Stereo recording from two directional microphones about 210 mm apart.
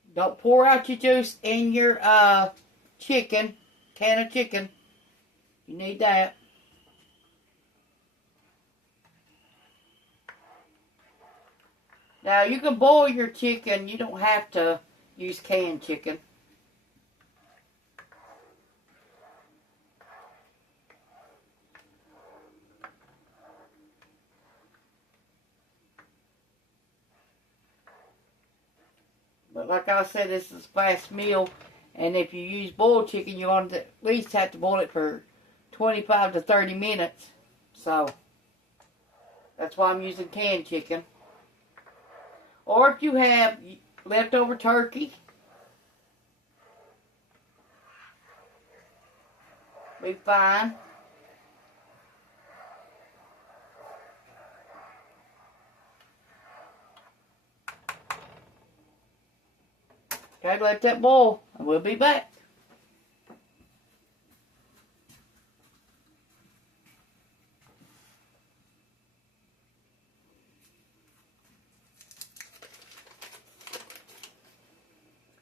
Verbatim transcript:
Don't pour out your juice in your uh, chicken, can of chicken. You need that. Now, you can boil your chicken. You don't have to use canned chicken. But like I said, this is a fast meal. And if you use boiled chicken, you're going to at least have to boil it for twenty-five to thirty minutes. So, that's why I'm using canned chicken. Or if you have leftover turkey, be fine. Okay, let that boil, and we'll be back.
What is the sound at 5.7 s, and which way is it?
Speech, 35° left (ahead or behind).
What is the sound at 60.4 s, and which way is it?
Speech, 30° left (ahead or behind).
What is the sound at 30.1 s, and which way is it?
Speech, 30° left (ahead or behind).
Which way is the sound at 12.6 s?
30° left (ahead or behind).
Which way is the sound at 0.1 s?
35° left (ahead or behind).